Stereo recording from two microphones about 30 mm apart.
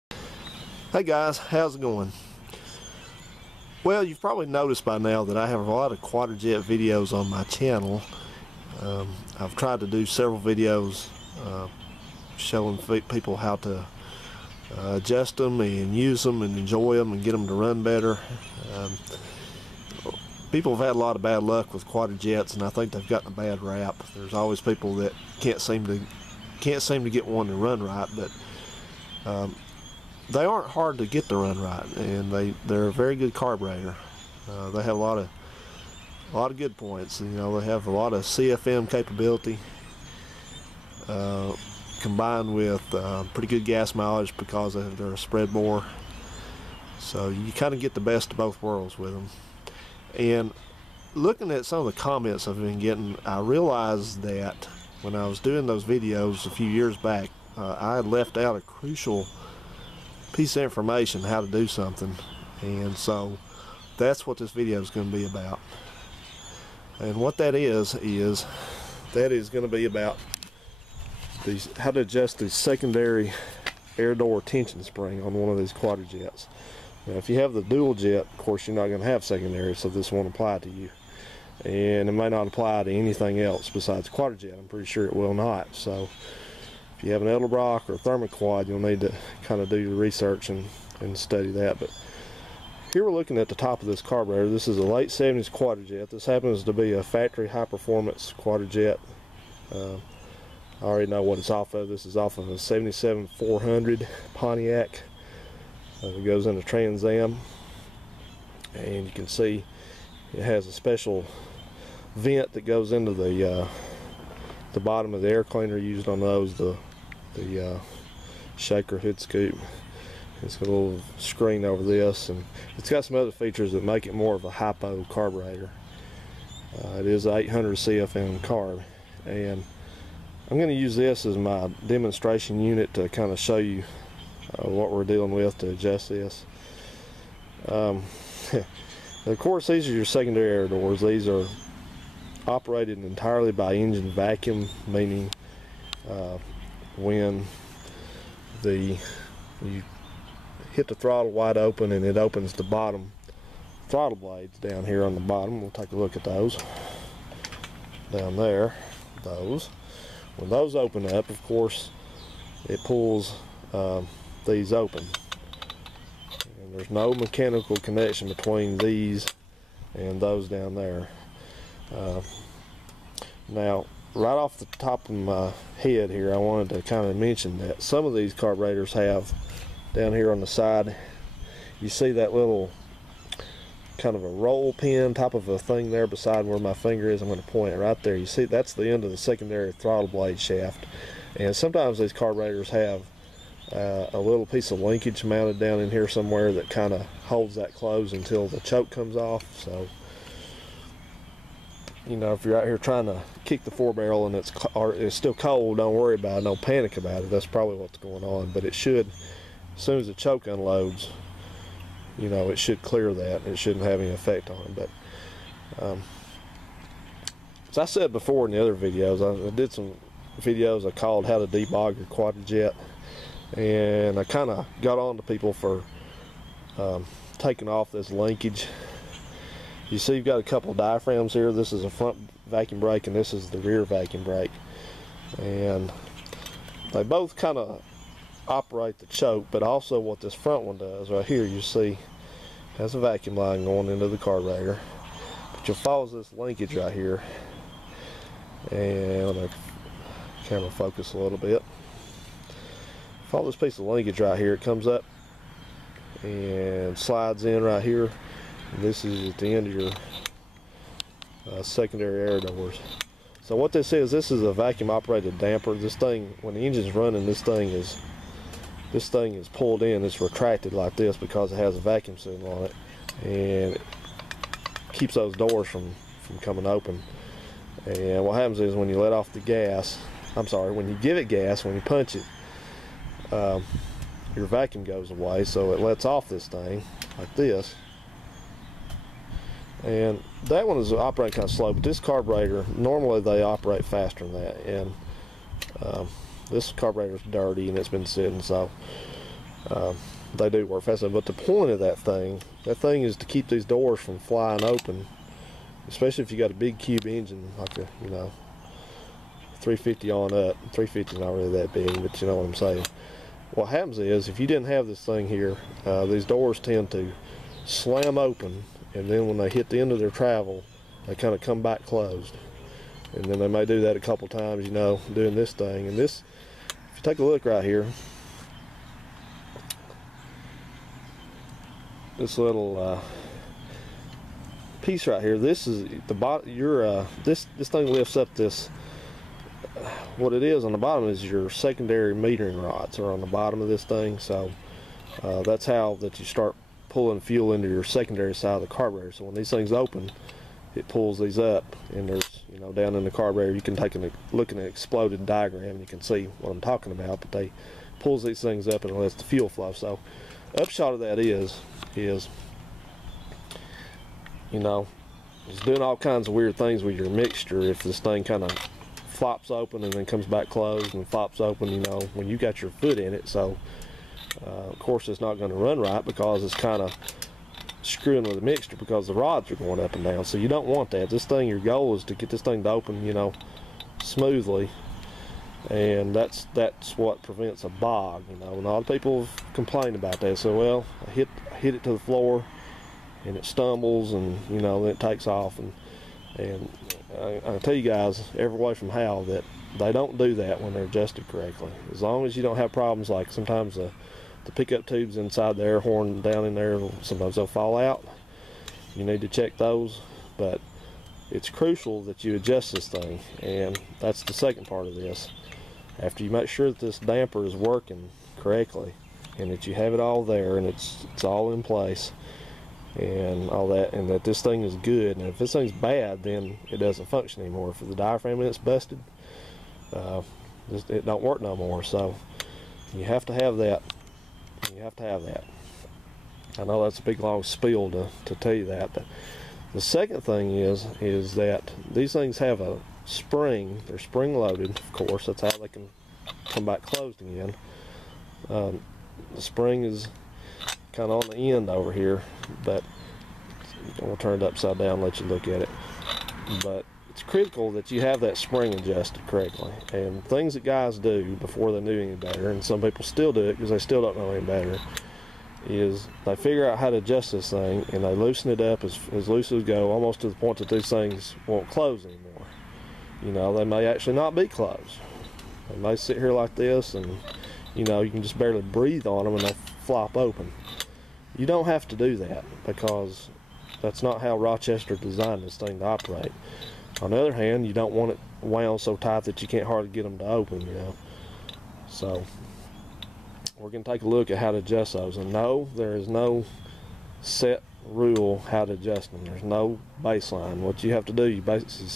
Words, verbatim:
Hey guys, how's it going? Well, you've probably noticed by now that I have a lot of Quadrajet videos on my channel. Um, I've tried to do several videos uh, showing people how to uh, adjust them and use them and enjoy them and get them to run better. Um, people have had a lot of bad luck with Quadrajets, and I think they've gotten a bad rap. There's always people that can't seem to can't seem to get one to run right, but um, they aren't hard to get to run right, and they they're a very good carburetor. Uh, they have a lot of a lot of good points. You know, they have a lot of C F M capability uh, combined with uh, pretty good gas mileage because they're a spread bore. So you kind of get the best of both worlds with them. And looking at some of the comments I've been getting, I realized that when I was doing those videos a few years back, uh, I had left out a crucial piece of information, how to do something, and so that's what this video is going to be about. And what that is is that is going to be about these, how to adjust the secondary air door tension spring on one of these Quadrajets. Now, if you have the dual jet, of course, you're not going to have secondary, so this won't apply to you, and it may not apply to anything else besides Quadrajet. I'm pretty sure it will not. So if you have an Edelbrock or a Thermoquad, you'll need to kind of do your research and, and study that. But here we're looking at the top of this carburetor. This is a late seventies Quadrajet. This happens to be a factory high-performance Quadrajet. Uh, I already know what it's off of. This is off of a seventy-seven four hundred Pontiac. Uh, it goes into Trans Am, and you can see it has a special vent that goes into the uh, the bottom of the air cleaner used on those, the the uh, shaker hood scoop. It's got a little screen over this, and it's got some other features that make it more of a hypo carburetor. Uh, it is eight hundred C F M carb, and I'm going to use this as my demonstration unit to kind of show you uh, what we're dealing with to adjust this. Um, of course, these are your secondary air doors. These are operated entirely by engine vacuum, meaning uh, when the you hit the throttle wide open and it opens the bottom throttle blades down here on the bottom. We'll take a look at those down there. Those when those open up, of course, it pulls uh, these open, and there's no mechanical connection between these and those down there. Uh, now, right off the top of my head here, I wanted to kind of mention that some of these carburetors have down here on the side, you see that little kind of a roll pin type of a thing there beside where my finger is. I'm going to point it right there. You see, that's the end of the secondary throttle blade shaft, and sometimes these carburetors have uh, a little piece of linkage mounted down in here somewhere that kind of holds that closed until the choke comes off. So, you know, if you're out here trying to kick the four barrel and it's, or it's still cold, don't worry about it, don't panic about it. That's probably what's going on, but it should, as soon as the choke unloads, you know, it should clear that. It shouldn't have any effect on it. But um, as I said before in the other videos, I, I did some videos I called how to debog your Quadrajet, and I kind of got on to people for um, taking off this linkage. You see, you've got a couple of diaphragms here. This is a front vacuum brake, and this is the rear vacuum brake, and they both kind of operate the choke, but also what this front one does right here, you see, has a vacuum line going into the carburetor, but you'll follow this linkage right here, and let the camera focus a little bit. Follow this piece of linkage right here. It comes up and slides in right here. And this is at the end of your uh, secondary air doors. So what this is, this is a vacuum operated damper. This thing, when the engine's running, this thing is this thing is pulled in. It's retracted like this because it has a vacuum seal on it, and it keeps those doors from from coming open. And what happens is when you let off the gas, I'm sorry, when you give it gas, when you punch it, um, your vacuum goes away, so it lets off this thing like this. And that one is operating kind of slow, but this carburetor, normally they operate faster than that. And um, this carburetor is dirty and it's been sitting, so um, they do work faster. But the point of that thing, that thing is to keep these doors from flying open, especially if you got a big cube engine like a, you know, three fifty on up. three fifty is not really that big, but you know what I'm saying. What happens is, if you didn't have this thing here, uh, these doors tend to slam open, and then when they hit the end of their travel, they kind of come back closed. And then they may do that a couple times, you know, doing this thing. And this, if you take a look right here, this little uh, piece right here, this is the bottom. Your uh, this this thing lifts up this. Uh, what it is on the bottom is your secondary metering rods are on the bottom of this thing. So uh, that's how that you start pulling fuel into your secondary side of the carburetor. So when these things open, it pulls these up, and there's, you know, down in the carburetor, you can take a look at an exploded diagram and you can see what I'm talking about. But they pulls these things up and it lets the fuel flow. So upshot of that is is you know, it's doing all kinds of weird things with your mixture if this thing kind of flops open and then comes back closed and flops open, you know, when you got your foot in it. So Uh, of course it's not going to run right because it's kind of screwing with the mixture because the rods are going up and down. So you don't want that. This thing, your goal is to get this thing to open, you know, smoothly, and that's that's what prevents a bog, you know. And a lot of people have complained about that. So, well, I hit I hit it to the floor and it stumbles, and you know, then it takes off. And and I, I tell you guys every way from hell that they don't do that when they're adjusted correctly. As long as you don't have problems like sometimes the the pickup tubes inside the air horn down in there, sometimes they'll fall out. You need to check those, but it's crucial that you adjust this thing, and that's the second part of this. After you make sure that this damper is working correctly and that you have it all there and it's it's all in place and all that, and that this thing is good. And if this thing's bad, then it doesn't function anymore. If the diaphragm is busted, uh, it don't work no more. So you have to have that. You have to have that. I know that's a big long spiel to, to tell you that, but the second thing is is that these things have a spring. They're spring loaded, of course. That's how they can come back closed again. Um, the spring is kind of on the end over here, but I'm going to turn it upside down and let you look at it. But it's critical that you have that spring adjusted correctly. And things that guys do before they knew any better, and some people still do it because they still don't know any better, is they figure out how to adjust this thing and they loosen it up as, as loose as go, almost to the point that these things won't close anymore. You know, they may actually not be closed. They may sit here like this, and you know, you can just barely breathe on them and they'll flop open. You don't have to do that because that's not how Rochester designed this thing to operate. On the other hand, you don't want it wound so tight that you can't hardly get them to open, you know. So we're going to take a look at how to adjust those. And no, there is no set rule how to adjust them. There's no baseline. What you have to do, you basically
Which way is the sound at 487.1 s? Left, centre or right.
Centre.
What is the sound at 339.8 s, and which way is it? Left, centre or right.
Speech, centre.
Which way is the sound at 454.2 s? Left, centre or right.
Centre.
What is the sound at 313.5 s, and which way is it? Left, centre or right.
Speech, centre.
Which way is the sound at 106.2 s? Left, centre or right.
Centre.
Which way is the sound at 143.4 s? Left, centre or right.
Centre.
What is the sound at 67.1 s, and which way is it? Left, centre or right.
Speech, centre.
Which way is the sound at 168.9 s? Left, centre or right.
Centre.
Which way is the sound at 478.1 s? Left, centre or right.
Centre.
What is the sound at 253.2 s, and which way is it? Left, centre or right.
Speech, centre.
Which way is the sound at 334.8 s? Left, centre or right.
Centre.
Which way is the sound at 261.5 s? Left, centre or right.
Centre.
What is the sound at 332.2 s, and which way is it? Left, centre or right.
Speech, centre.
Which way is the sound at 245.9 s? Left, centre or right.
Centre.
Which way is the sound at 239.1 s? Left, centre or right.
Centre.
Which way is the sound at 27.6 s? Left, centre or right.
Centre.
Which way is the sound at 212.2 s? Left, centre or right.
Centre.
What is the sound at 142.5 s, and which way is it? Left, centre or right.
Speech, centre.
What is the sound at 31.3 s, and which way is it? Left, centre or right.
Speech, centre.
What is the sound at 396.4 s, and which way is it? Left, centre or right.
Mechanisms, centre.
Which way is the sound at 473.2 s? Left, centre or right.
Centre.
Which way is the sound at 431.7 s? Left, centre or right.
Centre.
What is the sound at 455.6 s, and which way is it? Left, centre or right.
Mechanisms, centre.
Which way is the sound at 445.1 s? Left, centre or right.
Centre.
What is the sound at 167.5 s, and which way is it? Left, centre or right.
Speech, centre.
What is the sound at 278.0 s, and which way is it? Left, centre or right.
Speech, centre.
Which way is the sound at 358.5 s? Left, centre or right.
Centre.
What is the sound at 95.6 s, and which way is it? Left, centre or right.
Speech, centre.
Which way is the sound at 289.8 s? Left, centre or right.
Centre.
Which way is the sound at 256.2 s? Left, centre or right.
Centre.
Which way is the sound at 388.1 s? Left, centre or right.
Centre.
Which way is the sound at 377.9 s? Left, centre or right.
Centre.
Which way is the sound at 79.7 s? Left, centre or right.
Centre.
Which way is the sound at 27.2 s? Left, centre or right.
Centre.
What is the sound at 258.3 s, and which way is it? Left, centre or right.
Cricket, centre.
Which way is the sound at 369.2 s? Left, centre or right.
Centre.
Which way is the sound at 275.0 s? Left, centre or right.
Centre.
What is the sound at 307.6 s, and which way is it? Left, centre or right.
Speech, centre.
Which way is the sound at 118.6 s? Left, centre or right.
Centre.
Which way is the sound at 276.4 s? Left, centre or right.
Centre.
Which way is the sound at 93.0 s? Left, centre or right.
Centre.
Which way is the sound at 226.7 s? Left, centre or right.
Centre.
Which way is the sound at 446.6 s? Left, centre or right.
Centre.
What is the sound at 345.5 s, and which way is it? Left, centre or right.
Speech, centre.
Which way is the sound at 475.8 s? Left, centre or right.
Centre.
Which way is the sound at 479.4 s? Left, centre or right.
Centre.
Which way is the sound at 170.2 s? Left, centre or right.
Centre.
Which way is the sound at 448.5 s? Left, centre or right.
Centre.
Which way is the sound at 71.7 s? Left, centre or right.
Centre.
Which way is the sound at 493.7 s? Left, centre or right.
Centre.